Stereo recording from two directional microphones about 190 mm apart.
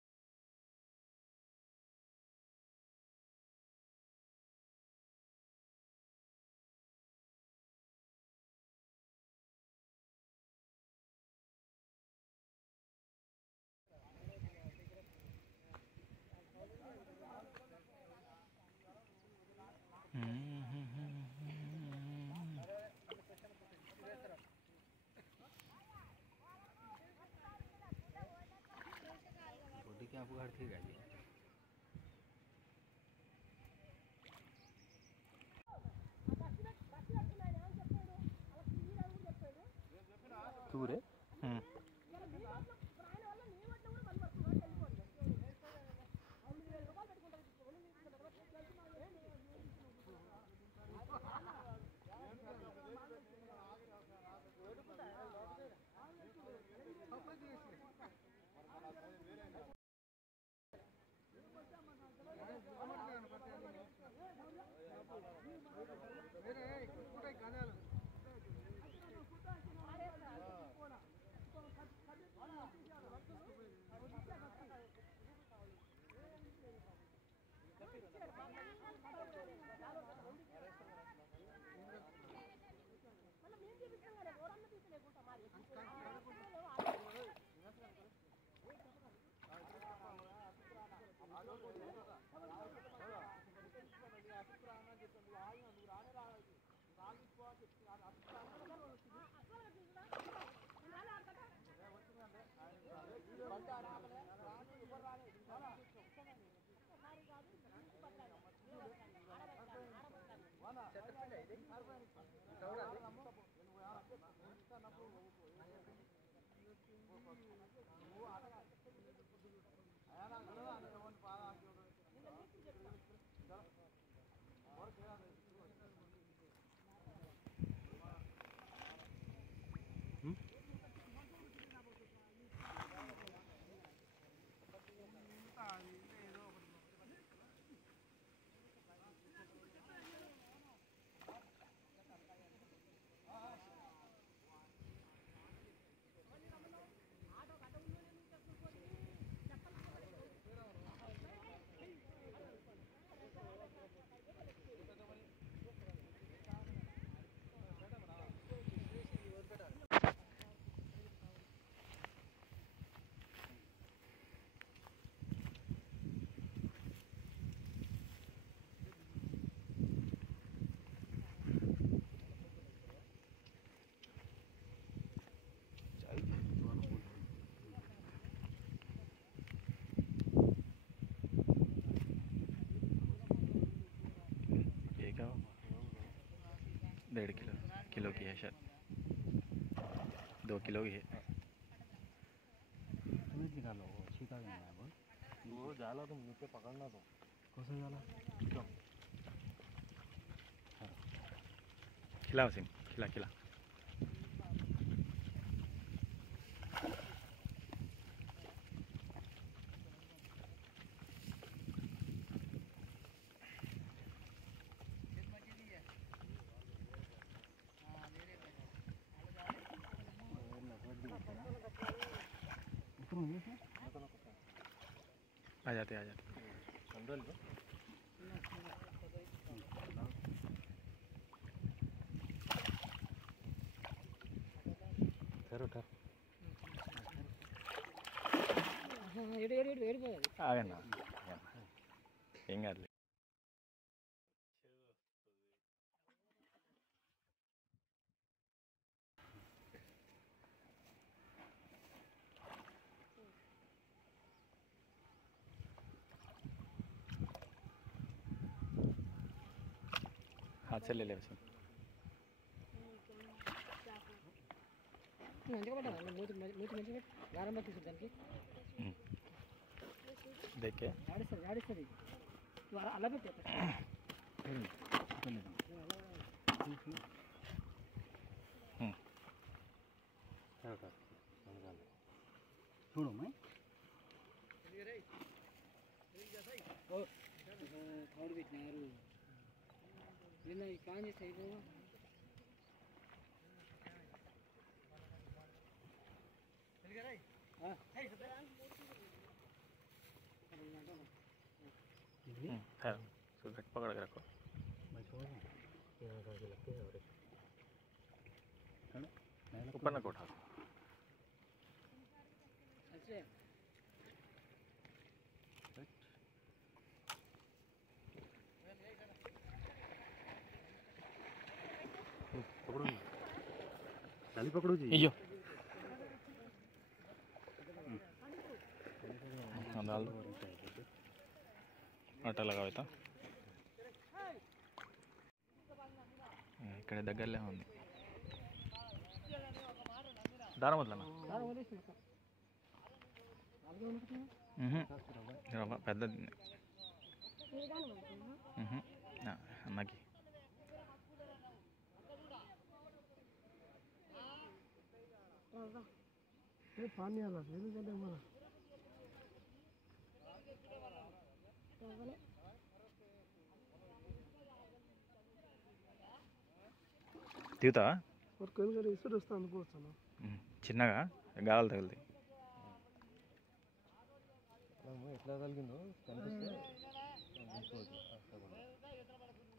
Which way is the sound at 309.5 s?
30° left (ahead or behind).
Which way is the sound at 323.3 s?
60° left (ahead or behind).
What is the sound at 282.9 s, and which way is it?
Speech, 5° left (ahead or behind).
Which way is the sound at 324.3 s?
15° left (ahead or behind).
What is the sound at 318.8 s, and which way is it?
Rowboat, 55° left (ahead or behind).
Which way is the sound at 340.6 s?
5° right (ahead or behind).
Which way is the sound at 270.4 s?
15° left (ahead or behind).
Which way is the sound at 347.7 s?
25° right (ahead or behind).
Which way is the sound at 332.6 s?
10° left (ahead or behind).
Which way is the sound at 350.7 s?
45° left (ahead or behind).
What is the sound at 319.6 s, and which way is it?
Boat, 55° left (ahead or behind).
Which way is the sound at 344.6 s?
10° left (ahead or behind).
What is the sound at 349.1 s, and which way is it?
Speech, 10° left (ahead or behind).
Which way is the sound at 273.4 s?
15° left (ahead or behind).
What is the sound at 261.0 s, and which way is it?
Speech, 15° left (ahead or behind).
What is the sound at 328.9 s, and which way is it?
Rowboat, 40° left (ahead or behind).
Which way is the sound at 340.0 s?
55° left (ahead or behind).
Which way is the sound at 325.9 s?
55° left (ahead or behind).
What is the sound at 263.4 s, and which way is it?
Splash, 5° left (ahead or behind).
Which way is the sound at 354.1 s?
45° left (ahead or behind).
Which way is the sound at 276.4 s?
5° left (ahead or behind).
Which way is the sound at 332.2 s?
10° left (ahead or behind).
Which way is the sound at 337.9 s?
60° left (ahead or behind).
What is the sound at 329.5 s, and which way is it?
Pigeon, 15° left (ahead or behind).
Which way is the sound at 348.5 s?
10° left (ahead or behind).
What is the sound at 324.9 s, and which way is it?
A man's voice, 25° left (ahead or behind).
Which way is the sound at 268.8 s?
10° left (ahead or behind).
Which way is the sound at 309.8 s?
5° left (ahead or behind).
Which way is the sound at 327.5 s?
60° left (ahead or behind).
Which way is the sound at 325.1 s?
60° left (ahead or behind).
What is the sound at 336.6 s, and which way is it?
Speech, 5° left (ahead or behind).